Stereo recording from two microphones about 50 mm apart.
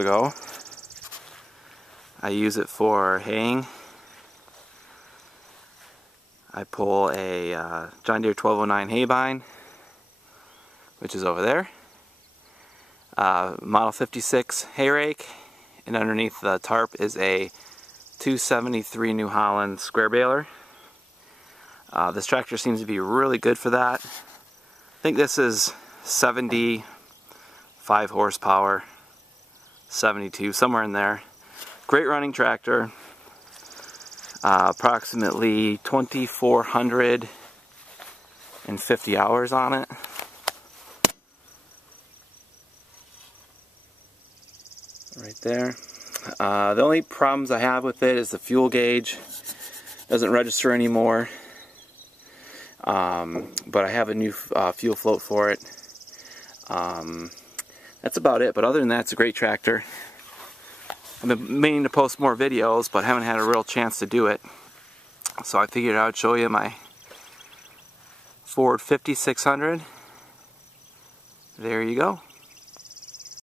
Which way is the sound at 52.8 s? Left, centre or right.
Left.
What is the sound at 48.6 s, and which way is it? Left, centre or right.
Speech, left.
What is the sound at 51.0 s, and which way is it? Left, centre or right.
Speech, centre.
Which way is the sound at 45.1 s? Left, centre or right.
Centre.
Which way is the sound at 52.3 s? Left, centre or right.
Centre.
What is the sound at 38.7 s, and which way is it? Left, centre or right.
Speech, left.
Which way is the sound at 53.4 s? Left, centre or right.
Centre.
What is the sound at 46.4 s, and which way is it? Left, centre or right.
Speech, left.